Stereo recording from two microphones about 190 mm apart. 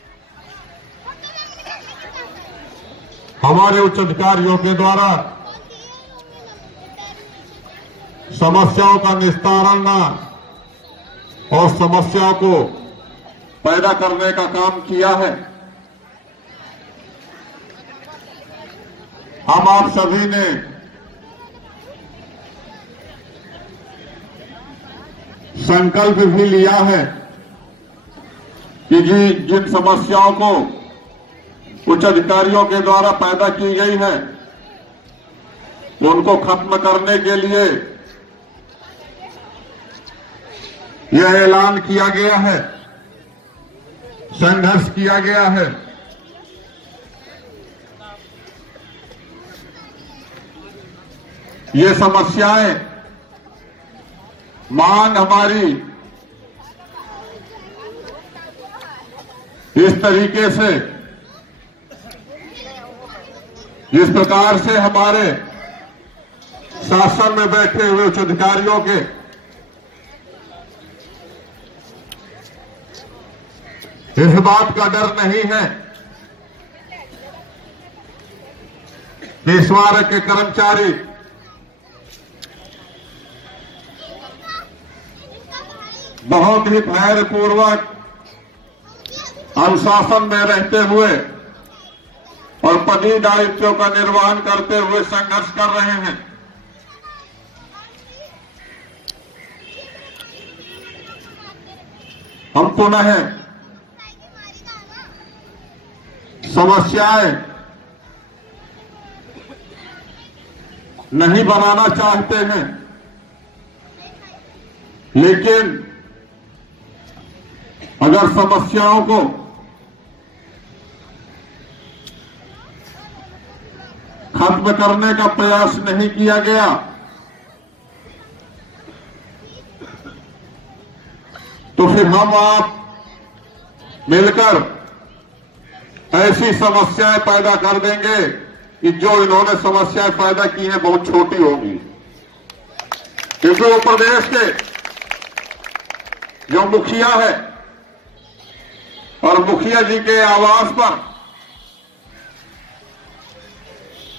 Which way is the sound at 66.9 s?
35° left (ahead or behind).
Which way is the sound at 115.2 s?
30° left (ahead or behind).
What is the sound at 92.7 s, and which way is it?
A man's voice, 30° left (ahead or behind).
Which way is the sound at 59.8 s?
30° left (ahead or behind).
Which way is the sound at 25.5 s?
45° left (ahead or behind).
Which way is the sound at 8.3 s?
35° left (ahead or behind).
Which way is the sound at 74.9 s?
50° left (ahead or behind).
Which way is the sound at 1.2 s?
40° right (ahead or behind).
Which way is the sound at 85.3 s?
10° right (ahead or behind).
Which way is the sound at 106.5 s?
25° left (ahead or behind).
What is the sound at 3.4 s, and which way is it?
A man's voice, 30° left (ahead or behind).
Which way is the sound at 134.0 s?
30° left (ahead or behind).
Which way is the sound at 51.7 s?
35° left (ahead or behind).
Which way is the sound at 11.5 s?
40° left (ahead or behind).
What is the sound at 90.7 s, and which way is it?
A man's voice, 30° left (ahead or behind).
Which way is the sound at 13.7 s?
30° left (ahead or behind).